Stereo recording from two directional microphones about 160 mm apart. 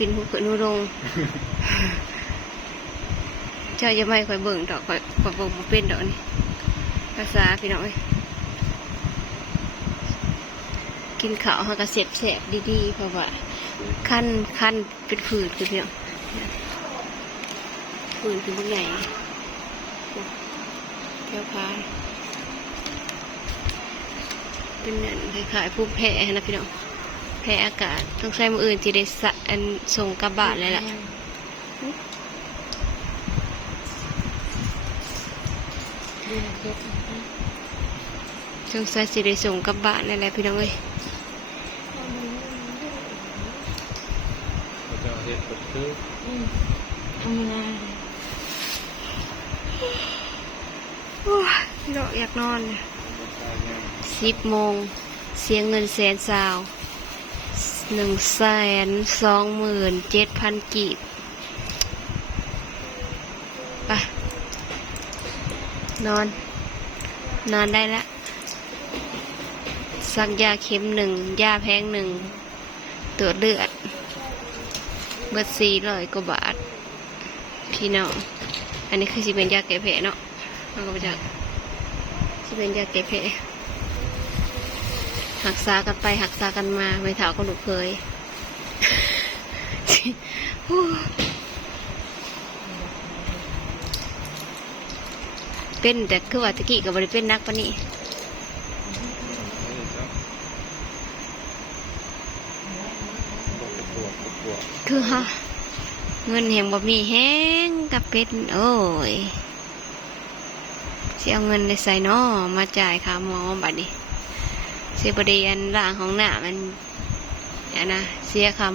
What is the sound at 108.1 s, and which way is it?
Speech, 25° right (ahead or behind).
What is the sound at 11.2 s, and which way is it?
A woman's voice, 15° left (ahead or behind).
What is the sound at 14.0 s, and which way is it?
A woman's voice, 15° left (ahead or behind).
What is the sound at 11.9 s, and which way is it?
Speech, 55° left (ahead or behind).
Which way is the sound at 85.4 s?
5° left (ahead or behind).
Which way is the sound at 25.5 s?
Centre (ahead or behind).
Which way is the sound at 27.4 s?
5° left (ahead or behind).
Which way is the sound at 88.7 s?
10° left (ahead or behind).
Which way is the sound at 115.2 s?
5° right (ahead or behind).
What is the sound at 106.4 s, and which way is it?
A woman's voice, 5° right (ahead or behind).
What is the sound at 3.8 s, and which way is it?
A woman's voice, 15° left (ahead or behind).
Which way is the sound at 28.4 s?
5° right (ahead or behind).